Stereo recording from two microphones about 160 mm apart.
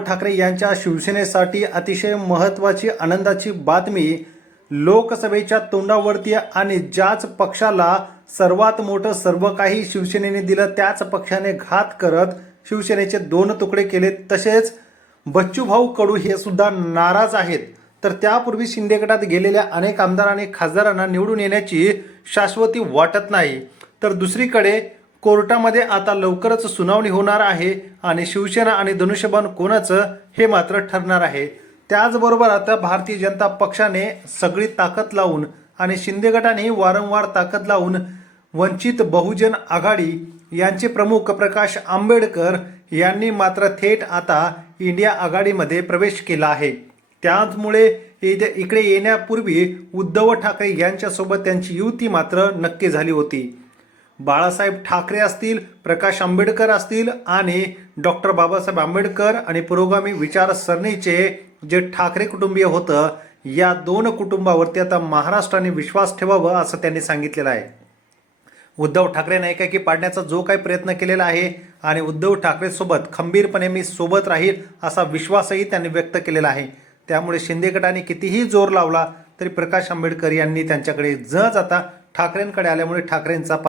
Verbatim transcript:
ठाकरे यांच्या शिवसेनेसाठी अतिशय महत्त्वाची आनंदाची बातमी लोकसभेच्या तोंडावरती आणि ज्याच पक्षाला सर्वात मोठं सर्व काही शिवसेनेने दिलं त्याच पक्षाने घात करत शिवसेनेचे दोन तुकडे केले। तसेच बच्चूभाऊ कडू हे सुद्धा नाराज आहेत। तर त्यापूर्वी शिंदे गटात गेलेल्या अनेक आमदार आणि खासदारांना निवडून येण्याची शाश्वती वाटत नाही। तर दुसरीकडे कोर्टामध्ये आता लवकरच सुनावणी होणार आहे आणि शिवसेना आणि धनुष्यबाण कोणाचं हे मात्र ठरणार आहे। त्याचबरोबर आता भारतीय जनता पक्षाने सगळी ताकद लावून आणि शिंदे गटाने वारंवार ताकद लावून वंचित बहुजन आघाडी यांचे प्रमुख प्रकाश आंबेडकर यांनी मात्र थेट आता इंडिया आघाडीमध्ये प्रवेश केला आहे। त्यामुळे इकडे येण्यापूर्वी उद्धव ठाकरे यांच्यासोबत त्यांची युती मात्र नक्की झाली होती। बाळासाहेब ठाकरे असतील, प्रकाश आंबेडकर असतील आणि डॉक्टर बाबासाहेब आंबेडकर आणि पुरोगामी विचारसरणीचे जे ठाकरे कुटुंबीय होतं या दोन कुटुंबावरती आता महाराष्ट्राने विश्वास ठेवावा असं त्यांनी सांगितलेलं आहे। उद्धव ठाकरेंना एकाकी पाडण्याचा जो काही प्रयत्न केलेला आहे आणि उद्धव ठाकरेसोबत खंबीरपणे मी सोबत राहील असा विश्वासही त्यांनी व्यक्त केलेला आहे। त्यामुळे शिंदे गटाने कितीही जोर लावला तरी प्रकाश आंबेडकर यांनी त्यांच्याकडे जज आता ठाकरेंकडे आल्यामुळे ठाकरेंचा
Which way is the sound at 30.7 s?
5° right (ahead or behind).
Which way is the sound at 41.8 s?
20° right (ahead or behind).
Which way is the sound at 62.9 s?
20° right (ahead or behind).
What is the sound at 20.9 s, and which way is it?
Speech, 10° right (ahead or behind).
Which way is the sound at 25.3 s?
20° right (ahead or behind).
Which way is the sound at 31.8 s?
20° right (ahead or behind).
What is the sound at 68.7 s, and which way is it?
Speech, 20° right (ahead or behind).